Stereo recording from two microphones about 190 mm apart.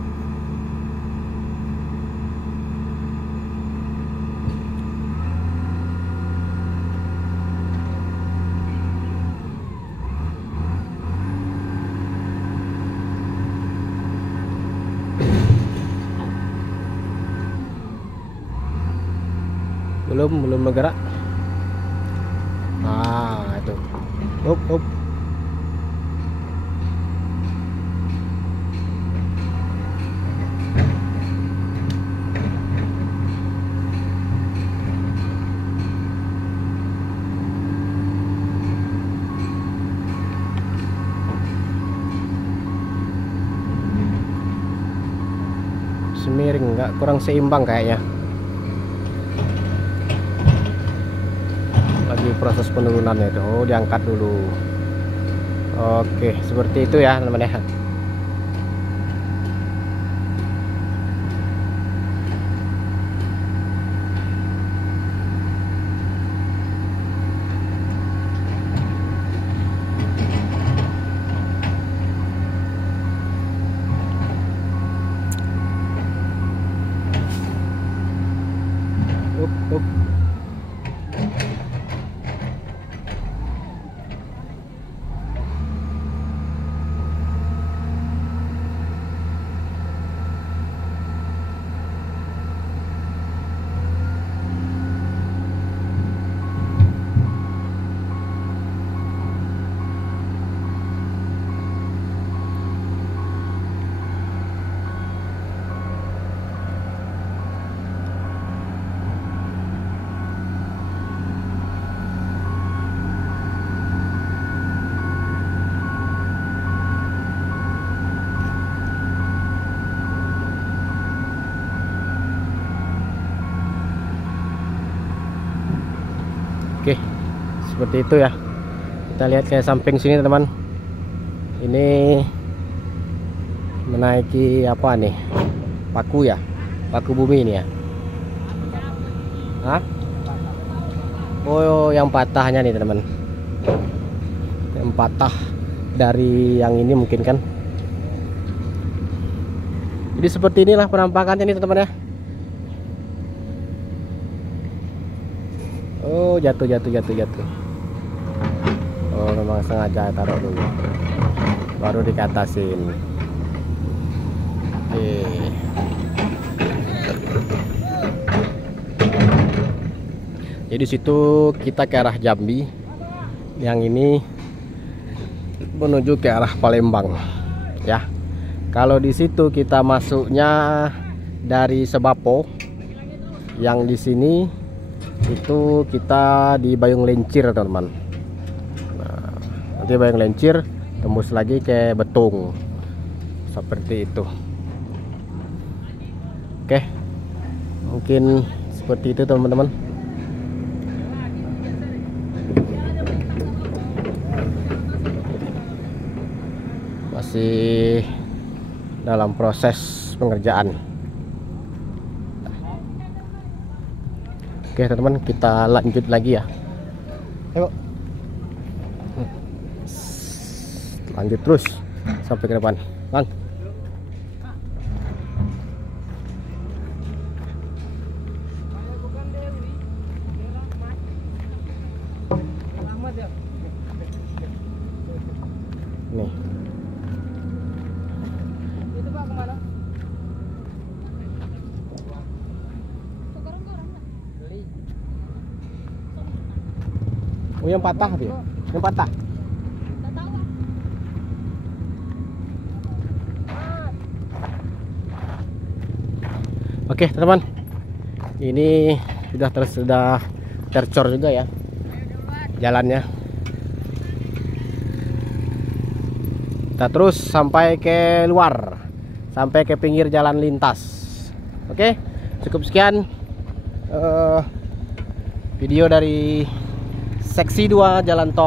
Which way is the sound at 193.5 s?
10° left (ahead or behind).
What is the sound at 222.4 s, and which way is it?
A man's voice, 20° left (ahead or behind).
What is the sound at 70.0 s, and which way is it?
Vehicle, 45° left (ahead or behind).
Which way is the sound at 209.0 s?
10° right (ahead or behind).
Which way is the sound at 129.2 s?
20° left (ahead or behind).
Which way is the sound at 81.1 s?
50° left (ahead or behind).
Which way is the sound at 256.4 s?
5° left (ahead or behind).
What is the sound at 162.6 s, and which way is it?
Speech, 15° right (ahead or behind).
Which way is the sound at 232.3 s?
35° left (ahead or behind).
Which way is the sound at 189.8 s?
15° left (ahead or behind).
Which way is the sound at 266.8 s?
5° right (ahead or behind).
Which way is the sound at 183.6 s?
15° left (ahead or behind).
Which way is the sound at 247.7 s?
25° right (ahead or behind).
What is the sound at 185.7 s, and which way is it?
Speech, 15° left (ahead or behind).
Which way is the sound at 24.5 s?
5° right (ahead or behind).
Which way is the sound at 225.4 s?
65° right (ahead or behind).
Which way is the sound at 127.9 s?
5° right (ahead or behind).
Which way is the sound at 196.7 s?
5° left (ahead or behind).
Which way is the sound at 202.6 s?
10° left (ahead or behind).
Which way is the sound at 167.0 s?
55° right (ahead or behind).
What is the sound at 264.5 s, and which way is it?
Vehicle, 60° left (ahead or behind).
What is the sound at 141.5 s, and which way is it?
Speech, 5° right (ahead or behind).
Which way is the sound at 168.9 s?
60° right (ahead or behind).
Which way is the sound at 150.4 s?
10° left (ahead or behind).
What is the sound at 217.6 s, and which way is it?
Speech, 20° right (ahead or behind).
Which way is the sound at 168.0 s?
65° right (ahead or behind).